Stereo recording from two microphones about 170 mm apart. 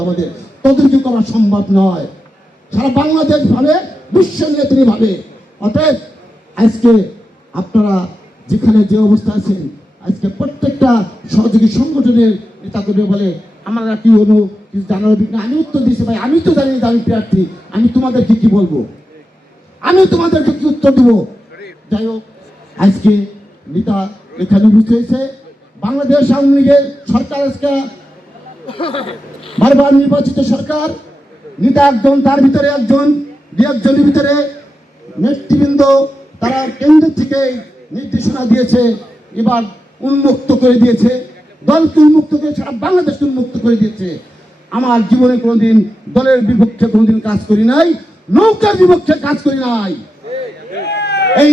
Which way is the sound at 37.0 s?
20° left (ahead or behind).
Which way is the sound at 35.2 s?
20° left (ahead or behind).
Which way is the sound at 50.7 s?
80° left.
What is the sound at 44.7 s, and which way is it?
A man's voice, 5° left (ahead or behind).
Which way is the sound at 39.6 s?
10° right (ahead or behind).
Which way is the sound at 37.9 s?
15° left (ahead or behind).